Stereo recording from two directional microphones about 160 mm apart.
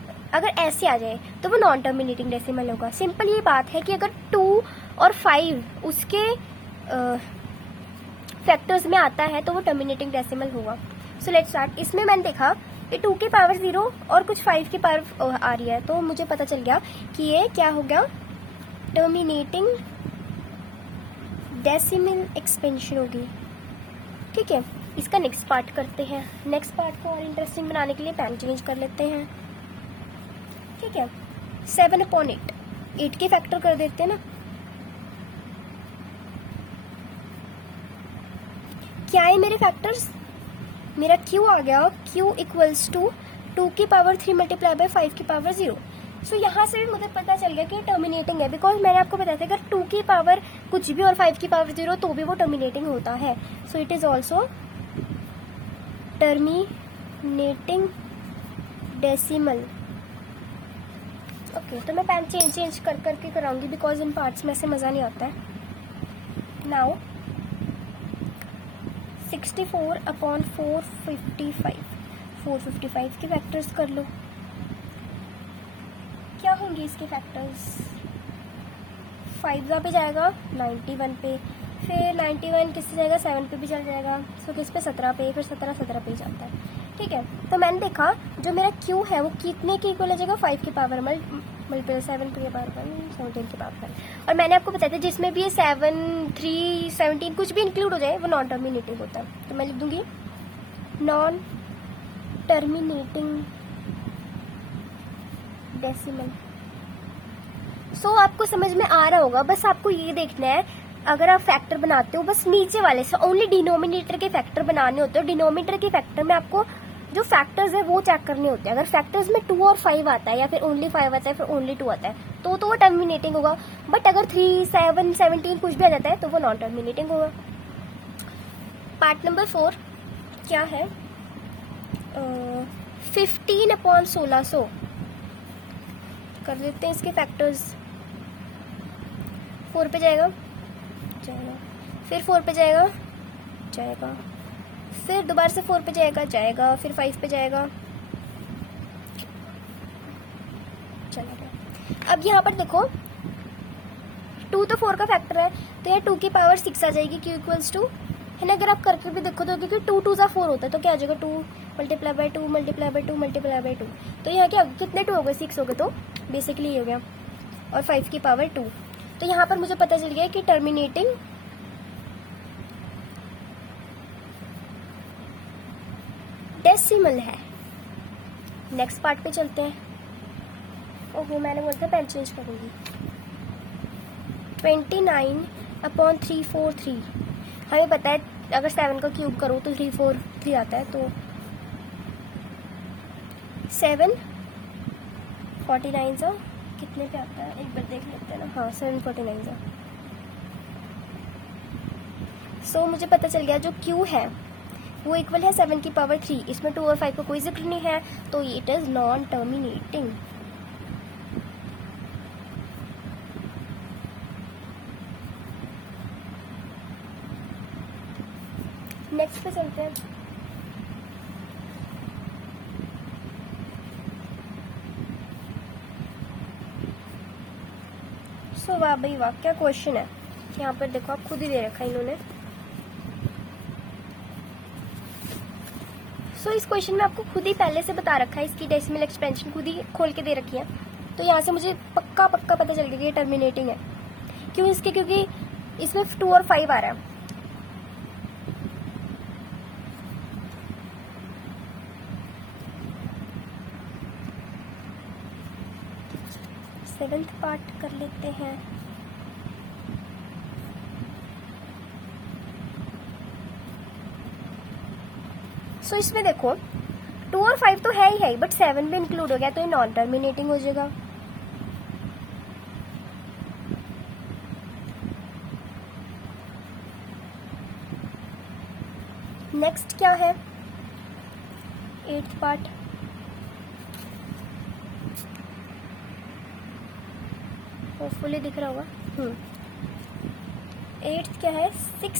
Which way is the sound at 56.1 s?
45° left (ahead or behind).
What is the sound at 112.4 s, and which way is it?
Speech, 15° right (ahead or behind).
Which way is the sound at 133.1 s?
65° left (ahead or behind).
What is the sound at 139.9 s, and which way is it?
A woman's voice, 65° left (ahead or behind).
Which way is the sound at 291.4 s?
25° left (ahead or behind).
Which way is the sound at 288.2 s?
Centre (ahead or behind).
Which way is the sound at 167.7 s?
55° left (ahead or behind).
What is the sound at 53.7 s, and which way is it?
A woman's voice, 45° left (ahead or behind).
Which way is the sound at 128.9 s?
70° left (ahead or behind).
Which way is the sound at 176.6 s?
60° left (ahead or behind).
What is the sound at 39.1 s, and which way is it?
Speech, 45° left (ahead or behind).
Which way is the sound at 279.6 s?
20° left (ahead or behind).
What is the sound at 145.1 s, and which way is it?
A woman's voice, 55° left (ahead or behind).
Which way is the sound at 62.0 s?
10° right (ahead or behind).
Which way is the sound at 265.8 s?
25° left (ahead or behind).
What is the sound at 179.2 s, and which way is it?
A woman's voice, 25° left (ahead or behind).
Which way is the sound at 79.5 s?
35° left (ahead or behind).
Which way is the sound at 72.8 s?
40° left (ahead or behind).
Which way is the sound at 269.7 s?
15° left (ahead or behind).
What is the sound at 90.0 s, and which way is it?
A woman's voice, 25° left (ahead or behind).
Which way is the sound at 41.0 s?
50° left (ahead or behind).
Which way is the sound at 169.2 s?
20° left (ahead or behind).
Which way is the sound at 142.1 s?
60° left (ahead or behind).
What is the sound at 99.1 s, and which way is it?
A woman's voice, 25° left (ahead or behind).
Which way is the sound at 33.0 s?
50° left (ahead or behind).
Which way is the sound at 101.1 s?
30° left (ahead or behind).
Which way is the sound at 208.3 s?
30° left (ahead or behind).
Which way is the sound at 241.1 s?
30° left (ahead or behind).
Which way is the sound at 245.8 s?
20° left (ahead or behind).